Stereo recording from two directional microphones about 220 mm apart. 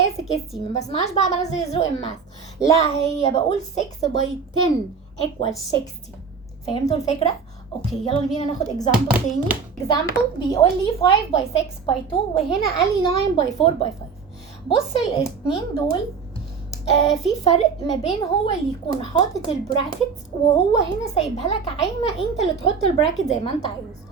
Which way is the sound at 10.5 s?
20° left (ahead or behind).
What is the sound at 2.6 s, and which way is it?
Child singing, 15° left (ahead or behind).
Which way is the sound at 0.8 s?
30° left (ahead or behind).